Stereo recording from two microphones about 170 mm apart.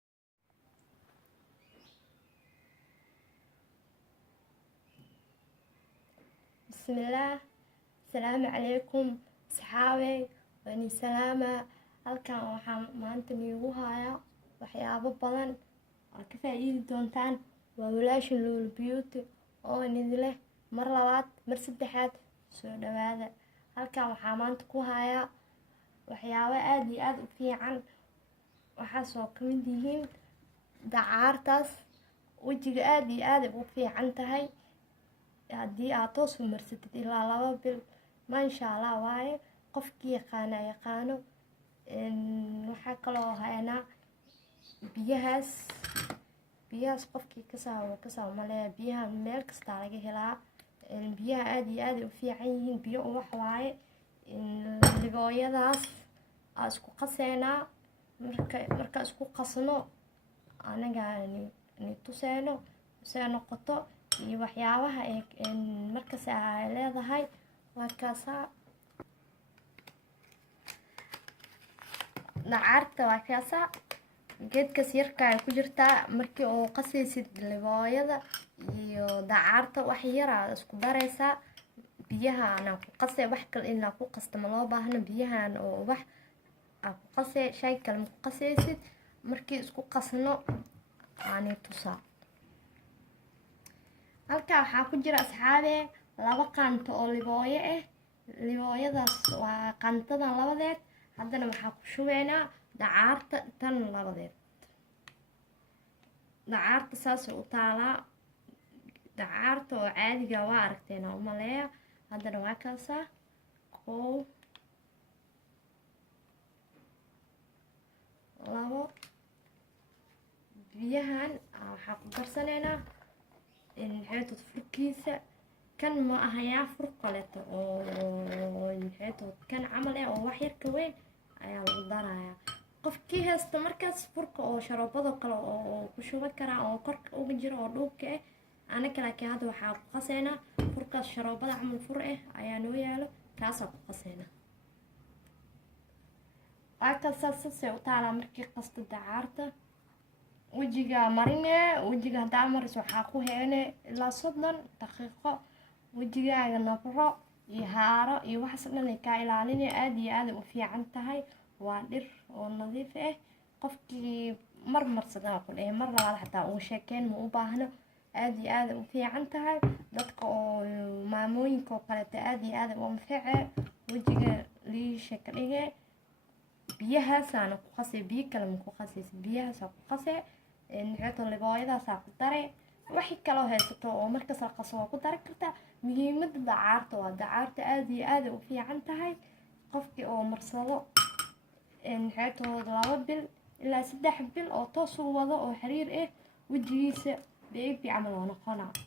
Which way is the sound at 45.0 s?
50° left (ahead or behind).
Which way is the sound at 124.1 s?
50° left (ahead or behind).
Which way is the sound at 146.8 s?
40° left (ahead or behind).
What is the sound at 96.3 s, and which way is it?
Speech, 45° left (ahead or behind).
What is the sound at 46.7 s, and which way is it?
A woman's voice, 50° left (ahead or behind).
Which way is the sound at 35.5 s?
40° left (ahead or behind).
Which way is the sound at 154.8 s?
40° left (ahead or behind).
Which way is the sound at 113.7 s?
45° left (ahead or behind).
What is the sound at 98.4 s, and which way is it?
Speech, 60° left (ahead or behind).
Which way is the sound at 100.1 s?
45° left (ahead or behind).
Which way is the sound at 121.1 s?
55° left (ahead or behind).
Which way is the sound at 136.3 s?
45° left (ahead or behind).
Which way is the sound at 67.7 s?
55° left (ahead or behind).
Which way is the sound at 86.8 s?
65° left (ahead or behind).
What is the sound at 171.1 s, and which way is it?
Speech, 50° left (ahead or behind).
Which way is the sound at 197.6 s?
35° left (ahead or behind).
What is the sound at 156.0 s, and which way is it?
A woman's voice, 40° left (ahead or behind).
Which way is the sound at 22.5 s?
45° left (ahead or behind).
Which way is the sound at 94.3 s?
60° left (ahead or behind).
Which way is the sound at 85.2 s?
70° left (ahead or behind).